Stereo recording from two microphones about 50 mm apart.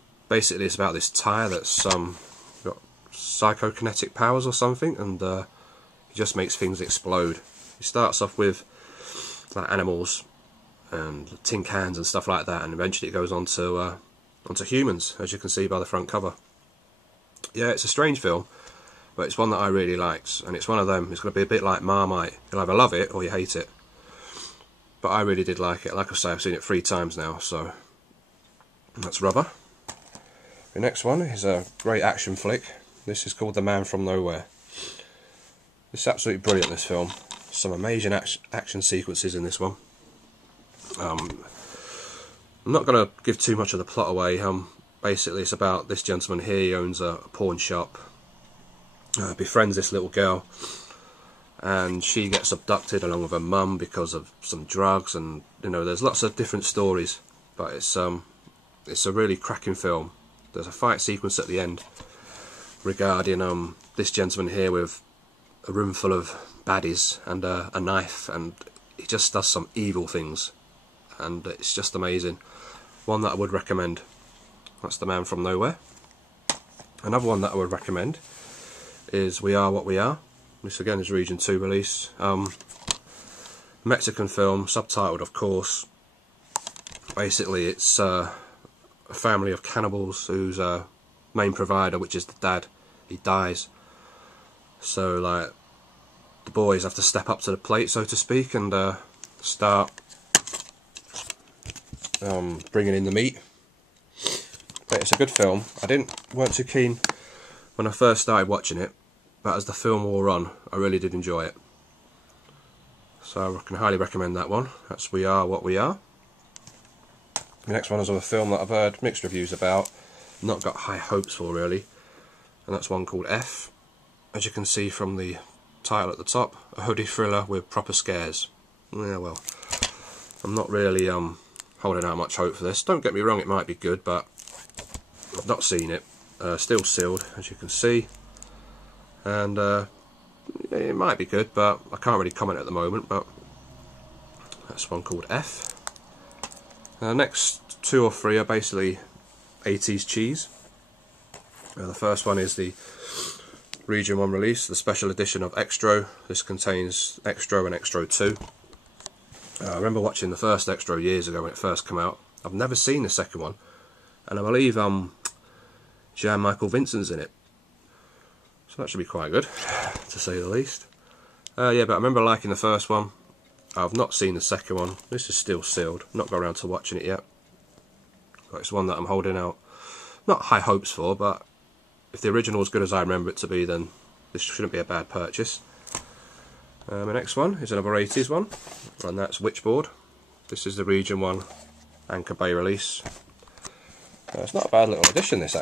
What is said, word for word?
Basically it's about this tyre that's um, got psychokinetic powers or something, and uh, it just makes things explode. It starts off with like animals and tin cans and stuff like that, and eventually it goes on to, uh, onto humans, as you can see by the front cover. Yeah, it's a strange film, but it's one that I really liked, and it's one of them, it's going to be a bit like Marmite. You'll either love it or you hate it. But I really did like it. Like I say, I've seen it three times now, so that's Rubber. The next one is a great action flick. This is called The Man from Nowhere. It's absolutely brilliant, this film. Some amazing action, action sequences in this one. Um, I'm not going to give too much of the plot away. Um, basically it's about this gentleman here. He owns a, a pawn shop, uh, befriends this little girl, and she gets abducted along with her mum because of some drugs, and you know, there's lots of different stories, but it's um it's a really cracking film. There's a fight sequence at the end regarding um this gentleman here with a room full of baddies and uh, a knife, and he just does some evil things, and it's just amazing. One that I would recommend. That's The Man from Nowhere. Another one that I would recommend is We Are What We Are. This again is Region two release. Um, Mexican film, subtitled of course. Basically it's uh, a family of cannibals whose uh, main provider, which is the dad, he dies. So like the boys have to step up to the plate, so to speak, and uh, start um, bringing in the meat. But it's a good film. I didn't weren't too keen when I first started watching it, but as the film wore on, I really did enjoy it. So I can highly recommend that one. That's We Are What We Are. The next one is a film that I've heard mixed reviews about, not got high hopes for really, and that's one called F. As you can see from the title at the top, a hoodie thriller with proper scares. Yeah, well, I'm not really um, holding out much hope for this. Don't get me wrong, it might be good, but I've not seen it. Uh, still sealed, as you can see, and uh, it might be good, but I can't really comment at the moment. But that's one called F. The uh, next two or three are basically eighties cheese. Uh, the first one is the Region one release, the special edition of Extro. This contains Extro and Extro two. Uh, I remember watching the first Extro years ago when it first came out. I've never seen the second one, and I believe um, Jan-Michael Vincent's in it. So that should be quite good, to say the least. Uh, yeah, but I remember liking the first one. I've not seen the second one. This is still sealed. Not got around to watching it yet. But it's one that I'm holding out, not high hopes for, but if the original is as good as I remember it to be, then this shouldn't be a bad purchase. Um, the next one is another eighties one, and that's Witchboard. This is the Region one Anchor Bay release. Uh, it's not a bad little edition, this actually.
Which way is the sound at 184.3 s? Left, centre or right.
Centre.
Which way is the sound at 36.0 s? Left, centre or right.
Right.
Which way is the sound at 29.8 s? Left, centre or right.
Right.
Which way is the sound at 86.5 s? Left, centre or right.
Centre.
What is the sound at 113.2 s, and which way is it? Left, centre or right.
Speech, right.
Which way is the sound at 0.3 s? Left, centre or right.
Right.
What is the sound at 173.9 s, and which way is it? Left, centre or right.
Speech, centre.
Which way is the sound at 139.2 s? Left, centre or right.
Centre.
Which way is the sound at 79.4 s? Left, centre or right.
Right.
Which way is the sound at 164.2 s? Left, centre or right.
Centre.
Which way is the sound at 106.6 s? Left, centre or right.
Centre.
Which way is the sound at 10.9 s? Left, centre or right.
Right.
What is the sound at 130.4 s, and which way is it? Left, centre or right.
Speech, centre.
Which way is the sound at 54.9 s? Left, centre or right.
Right.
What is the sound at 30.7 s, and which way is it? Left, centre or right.
Speech, right.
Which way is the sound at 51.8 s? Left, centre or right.
Centre.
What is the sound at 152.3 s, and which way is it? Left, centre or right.
Speech, right.